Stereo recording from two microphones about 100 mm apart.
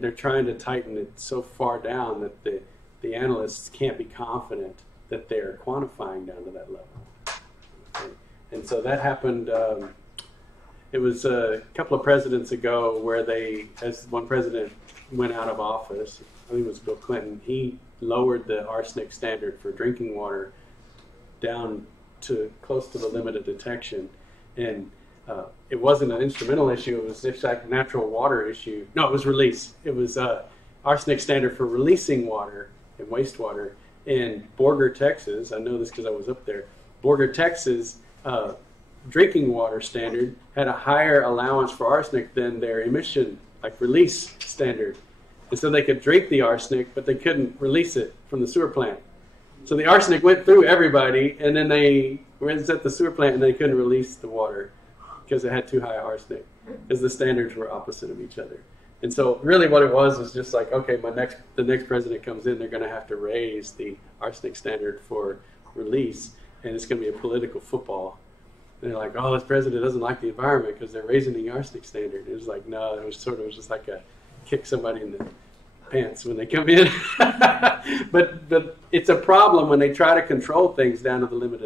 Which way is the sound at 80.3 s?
Centre (ahead or behind).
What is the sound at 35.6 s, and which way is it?
Speech, centre (ahead or behind).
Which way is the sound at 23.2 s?
15° left (ahead or behind).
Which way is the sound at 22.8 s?
Centre (ahead or behind).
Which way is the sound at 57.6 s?
15° left (ahead or behind).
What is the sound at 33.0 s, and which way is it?
Speech, 15° left (ahead or behind).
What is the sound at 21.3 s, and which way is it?
Speech, 25° left (ahead or behind).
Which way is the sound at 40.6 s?
15° left (ahead or behind).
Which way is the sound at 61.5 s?
5° left (ahead or behind).